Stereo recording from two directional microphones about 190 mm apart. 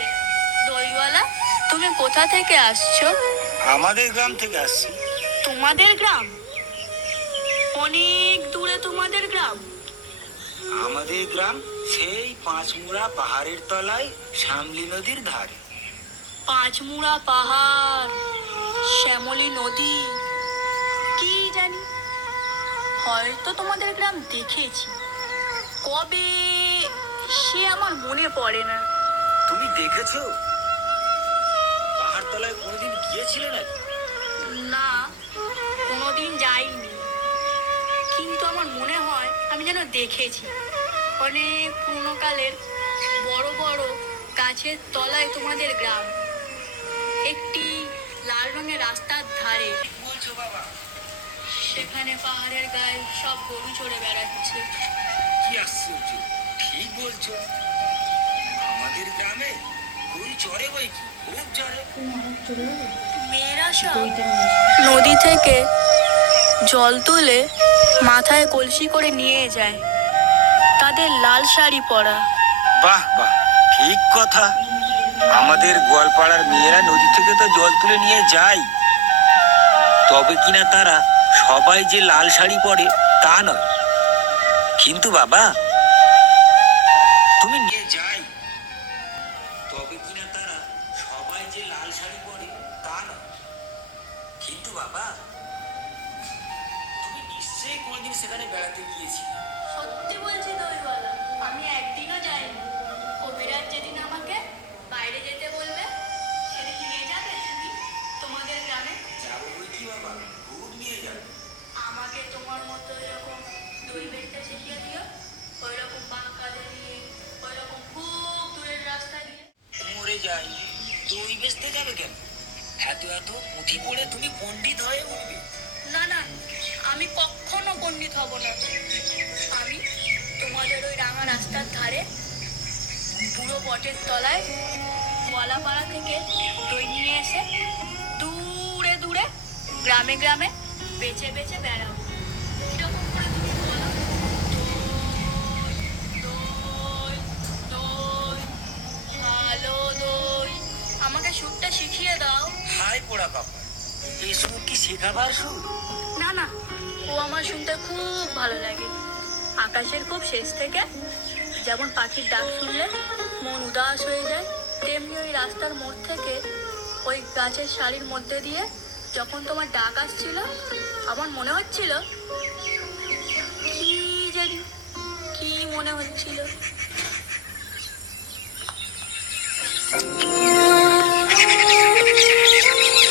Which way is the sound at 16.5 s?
35° right (ahead or behind).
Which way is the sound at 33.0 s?
30° right (ahead or behind).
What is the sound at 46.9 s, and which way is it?
Music, 45° right (ahead or behind).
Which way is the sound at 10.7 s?
35° right (ahead or behind).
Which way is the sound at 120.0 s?
30° right (ahead or behind).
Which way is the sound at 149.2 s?
40° right (ahead or behind).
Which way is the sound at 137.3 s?
35° right (ahead or behind).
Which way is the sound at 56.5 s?
55° right (ahead or behind).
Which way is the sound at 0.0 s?
45° right (ahead or behind).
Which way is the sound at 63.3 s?
65° right (ahead or behind).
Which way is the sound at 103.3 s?
30° right (ahead or behind).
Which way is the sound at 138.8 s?
35° right (ahead or behind).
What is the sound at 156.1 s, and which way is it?
Music, 15° right (ahead or behind).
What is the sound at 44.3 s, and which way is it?
Speech, 45° right (ahead or behind).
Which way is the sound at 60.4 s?
60° right (ahead or behind).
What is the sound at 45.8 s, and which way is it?
Cat, 45° right (ahead or behind).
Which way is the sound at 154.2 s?
45° right (ahead or behind).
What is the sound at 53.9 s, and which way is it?
Speech, 40° right (ahead or behind).